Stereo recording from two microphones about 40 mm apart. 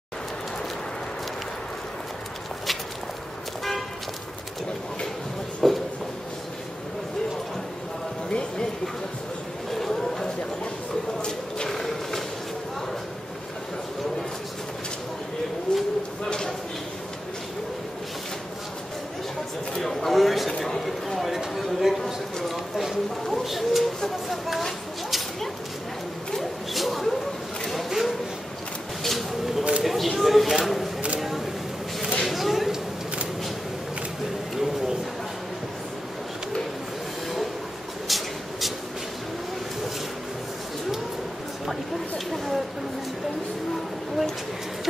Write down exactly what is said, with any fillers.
Ah oui, oui, c'était complètement électronique, cette là. Bonjour, comment ça va? Ça va? C'est bien? Bonjour. Vous allez bien? Ils peuvent faire le même temps? Oui.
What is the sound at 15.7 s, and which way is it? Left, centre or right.
Bird, left.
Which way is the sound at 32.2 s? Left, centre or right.
Centre.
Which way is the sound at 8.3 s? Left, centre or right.
Left.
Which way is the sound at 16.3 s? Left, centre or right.
Centre.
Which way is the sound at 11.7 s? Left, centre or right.
Centre.